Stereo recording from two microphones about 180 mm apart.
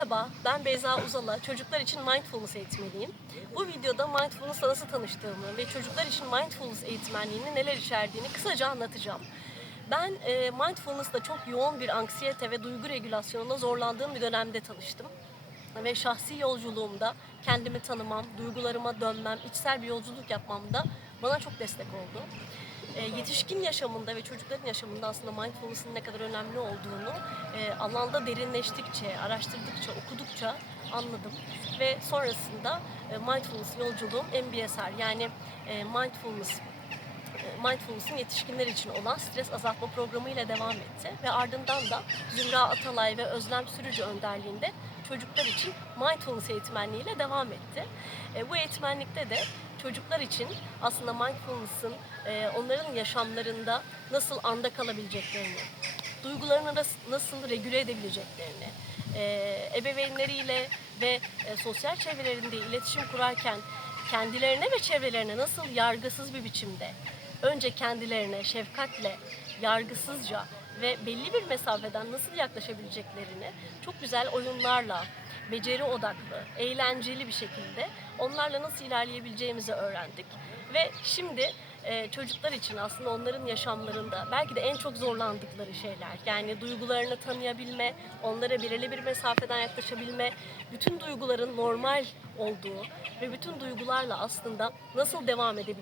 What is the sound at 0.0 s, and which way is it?
A woman's voice, 5° left (ahead or behind).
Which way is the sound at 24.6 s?
5° left (ahead or behind).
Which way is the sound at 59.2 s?
5° left (ahead or behind).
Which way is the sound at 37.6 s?
5° left (ahead or behind).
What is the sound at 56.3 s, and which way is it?
Speech, 5° left (ahead or behind).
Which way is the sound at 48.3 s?
5° left (ahead or behind).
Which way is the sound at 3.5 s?
10° left (ahead or behind).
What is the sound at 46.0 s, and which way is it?
Speech, 5° left (ahead or behind).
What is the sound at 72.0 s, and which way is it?
A woman's voice, 5° left (ahead or behind).